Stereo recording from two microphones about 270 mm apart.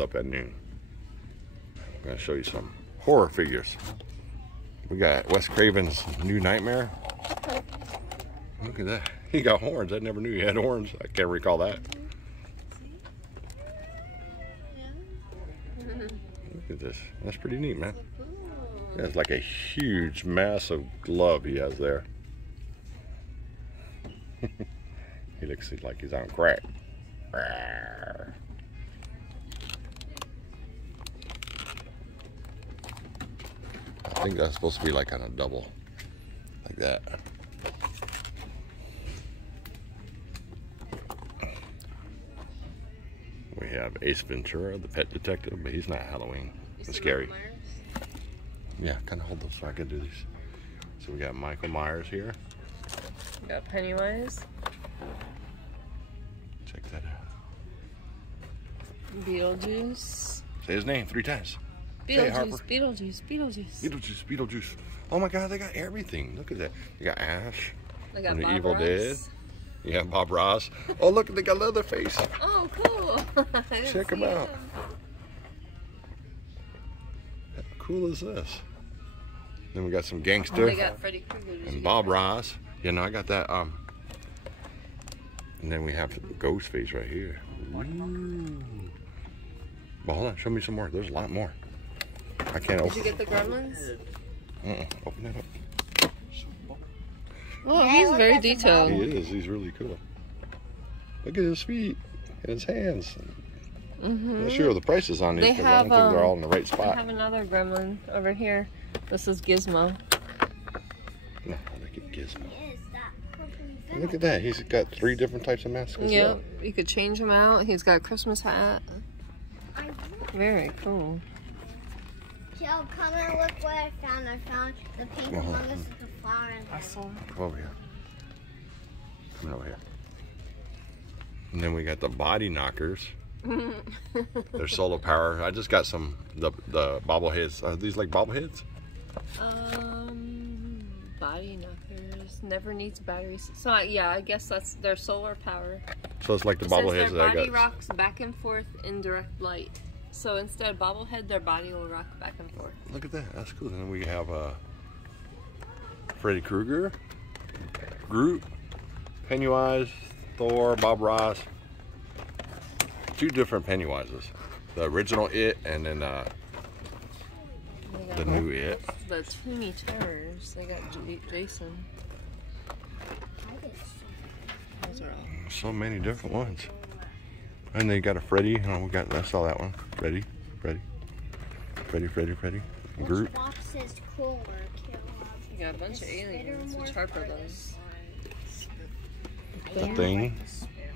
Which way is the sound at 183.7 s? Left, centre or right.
Left.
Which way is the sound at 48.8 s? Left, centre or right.
Centre.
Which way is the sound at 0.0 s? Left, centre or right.
Centre.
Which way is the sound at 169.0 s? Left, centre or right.
Left.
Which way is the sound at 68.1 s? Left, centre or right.
Right.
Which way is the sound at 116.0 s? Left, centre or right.
Right.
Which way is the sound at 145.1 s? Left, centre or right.
Left.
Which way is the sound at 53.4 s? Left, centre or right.
Right.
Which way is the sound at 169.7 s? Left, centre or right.
Left.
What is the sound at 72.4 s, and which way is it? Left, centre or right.
Speech, right.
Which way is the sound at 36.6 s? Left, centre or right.
Right.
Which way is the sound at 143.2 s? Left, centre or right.
Centre.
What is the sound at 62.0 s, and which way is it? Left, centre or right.
Speech, right.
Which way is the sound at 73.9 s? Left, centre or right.
Centre.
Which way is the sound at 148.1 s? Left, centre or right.
Left.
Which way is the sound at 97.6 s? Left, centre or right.
Right.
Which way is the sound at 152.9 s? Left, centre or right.
Centre.